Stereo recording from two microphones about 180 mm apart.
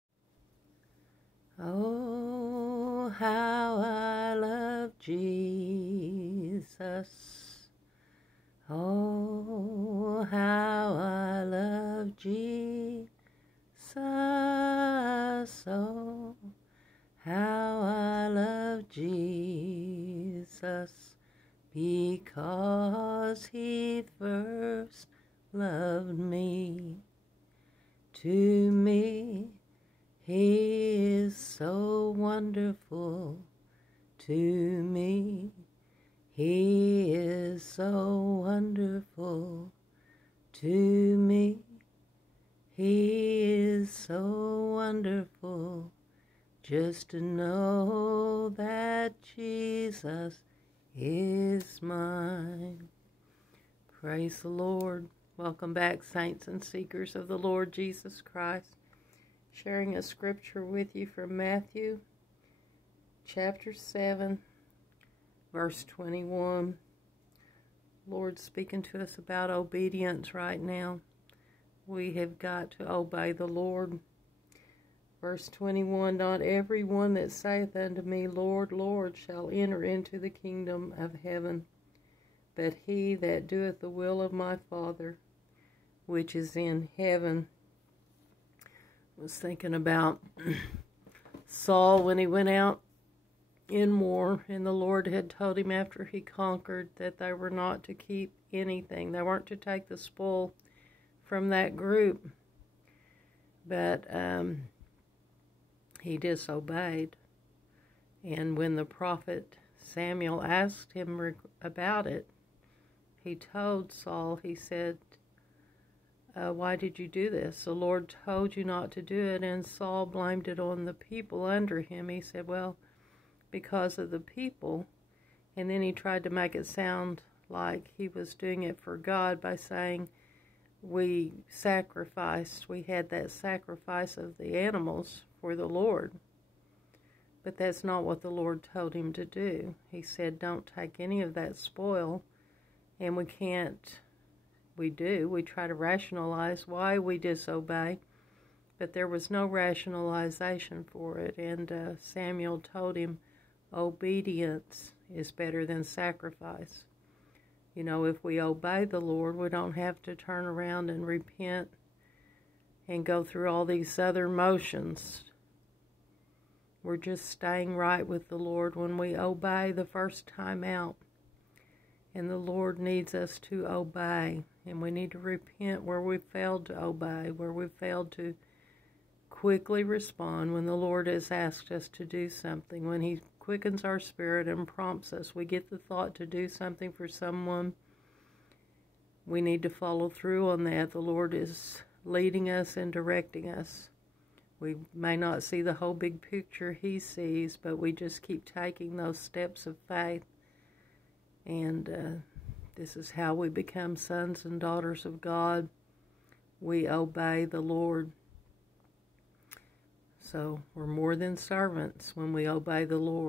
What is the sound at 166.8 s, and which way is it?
Speech, 10° left (ahead or behind).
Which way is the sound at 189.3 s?
10° left (ahead or behind).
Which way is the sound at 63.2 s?
20° left (ahead or behind).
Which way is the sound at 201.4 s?
10° left (ahead or behind).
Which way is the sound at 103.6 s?
10° left (ahead or behind).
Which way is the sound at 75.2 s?
20° left (ahead or behind).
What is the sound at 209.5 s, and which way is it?
Scissors, 10° left (ahead or behind).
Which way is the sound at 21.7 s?
Centre (ahead or behind).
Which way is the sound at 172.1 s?
10° left (ahead or behind).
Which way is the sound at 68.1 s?
20° left (ahead or behind).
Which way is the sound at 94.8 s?
5° left (ahead or behind).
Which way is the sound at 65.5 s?
10° left (ahead or behind).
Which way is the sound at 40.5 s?
5° left (ahead or behind).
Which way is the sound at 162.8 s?
10° left (ahead or behind).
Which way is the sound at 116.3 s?
10° left (ahead or behind).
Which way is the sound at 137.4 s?
10° left (ahead or behind).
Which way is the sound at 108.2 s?
10° left (ahead or behind).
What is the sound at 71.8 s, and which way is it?
Speech, 10° left (ahead or behind).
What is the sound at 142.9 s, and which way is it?
Speech, 10° left (ahead or behind).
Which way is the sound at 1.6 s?
Centre (ahead or behind).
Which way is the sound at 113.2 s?
10° left (ahead or behind).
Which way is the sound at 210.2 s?
10° left (ahead or behind).